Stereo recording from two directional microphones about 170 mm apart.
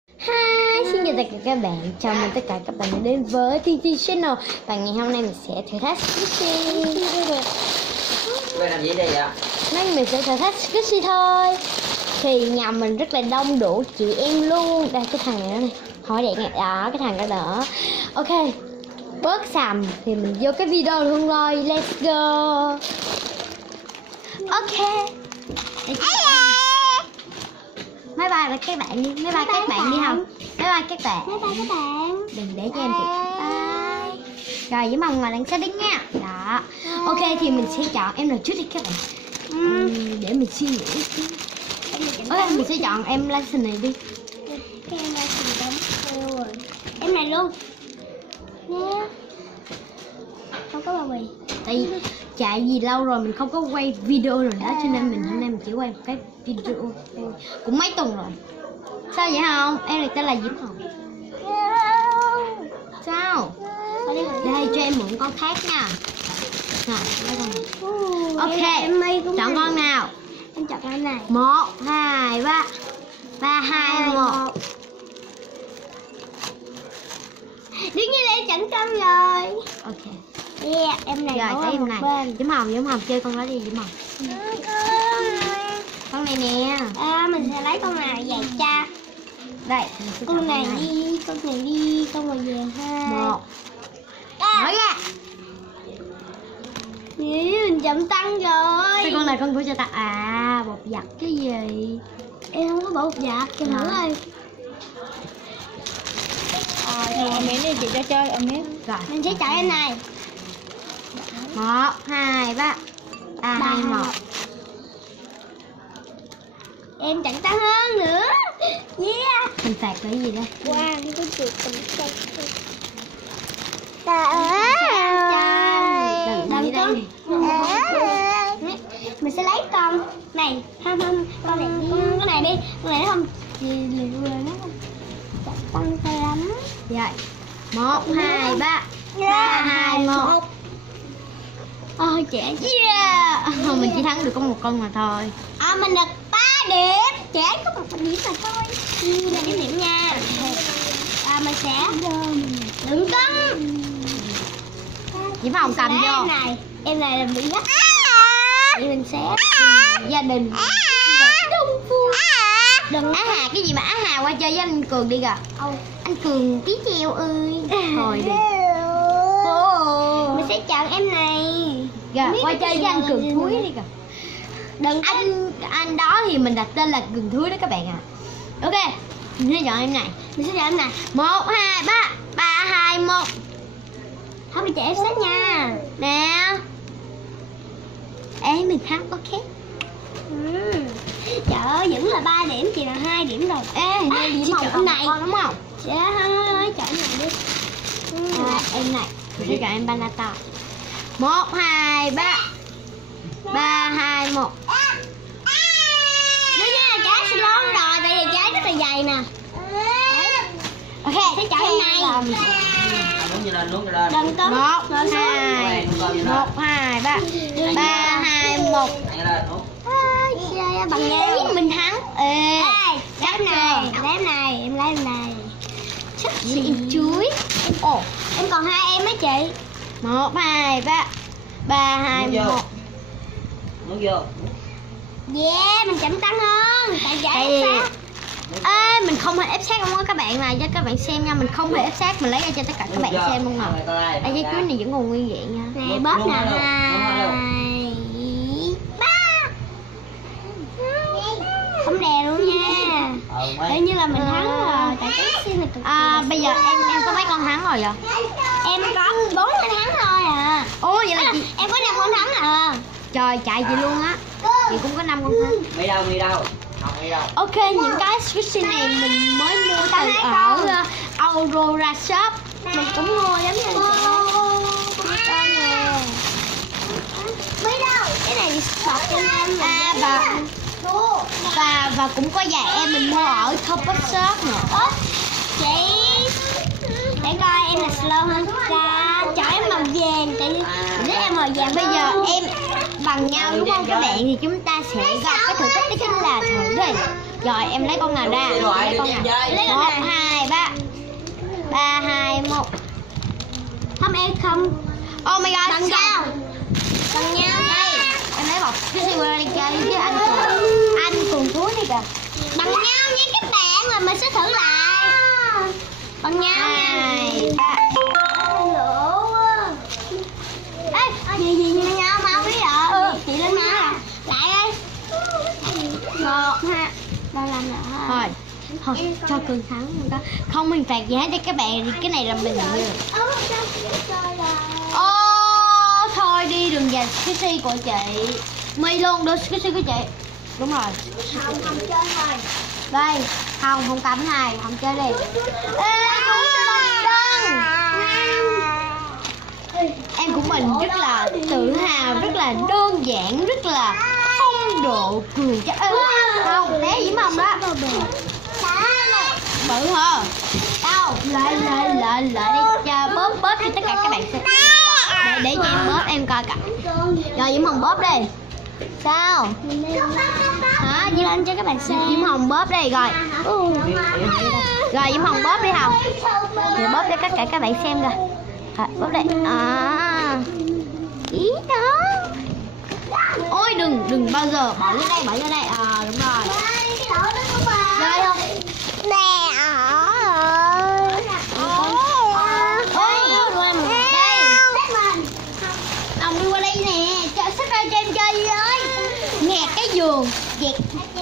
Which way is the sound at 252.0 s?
20° left (ahead or behind).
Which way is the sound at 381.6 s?
5° left (ahead or behind).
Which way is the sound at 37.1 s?
15° right (ahead or behind).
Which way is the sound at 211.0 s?
15° right (ahead or behind).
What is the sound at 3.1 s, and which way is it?
Speech, 15° right (ahead or behind).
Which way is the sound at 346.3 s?
15° left (ahead or behind).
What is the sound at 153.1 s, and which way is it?
A child's voice, 35° left (ahead or behind).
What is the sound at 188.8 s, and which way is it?
Babbling, 5° right (ahead or behind).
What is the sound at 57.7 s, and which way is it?
A woman's voice, 25° right (ahead or behind).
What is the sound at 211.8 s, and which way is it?
A child's voice, 30° left (ahead or behind).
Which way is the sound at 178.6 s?
Centre (ahead or behind).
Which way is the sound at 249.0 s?
25° left (ahead or behind).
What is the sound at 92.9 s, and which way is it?
Speech, 15° left (ahead or behind).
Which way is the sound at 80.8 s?
20° left (ahead or behind).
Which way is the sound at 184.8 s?
20° left (ahead or behind).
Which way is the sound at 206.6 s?
20° left (ahead or behind).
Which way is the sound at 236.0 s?
20° left (ahead or behind).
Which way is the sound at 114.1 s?
Centre (ahead or behind).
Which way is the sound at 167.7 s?
5° left (ahead or behind).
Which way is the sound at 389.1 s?
30° right (ahead or behind).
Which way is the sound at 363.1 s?
5° left (ahead or behind).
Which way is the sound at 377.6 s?
10° left (ahead or behind).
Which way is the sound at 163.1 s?
15° right (ahead or behind).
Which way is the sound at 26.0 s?
10° right (ahead or behind).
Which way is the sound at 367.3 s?
20° left (ahead or behind).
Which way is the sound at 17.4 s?
15° right (ahead or behind).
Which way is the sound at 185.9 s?
5° right (ahead or behind).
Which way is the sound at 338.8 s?
10° left (ahead or behind).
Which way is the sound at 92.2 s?
35° left (ahead or behind).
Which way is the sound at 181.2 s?
5° right (ahead or behind).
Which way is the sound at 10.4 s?
20° right (ahead or behind).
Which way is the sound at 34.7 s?
10° right (ahead or behind).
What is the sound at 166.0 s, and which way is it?
A woman's voice, 15° right (ahead or behind).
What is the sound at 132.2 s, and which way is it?
A child's voice, 30° left (ahead or behind).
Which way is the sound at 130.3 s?
30° left (ahead or behind).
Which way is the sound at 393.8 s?
10° left (ahead or behind).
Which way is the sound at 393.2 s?
30° left (ahead or behind).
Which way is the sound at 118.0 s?
40° left (ahead or behind).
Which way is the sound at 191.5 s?
35° left (ahead or behind).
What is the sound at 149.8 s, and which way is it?
A child's voice, 35° left (ahead or behind).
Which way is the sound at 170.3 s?
25° left (ahead or behind).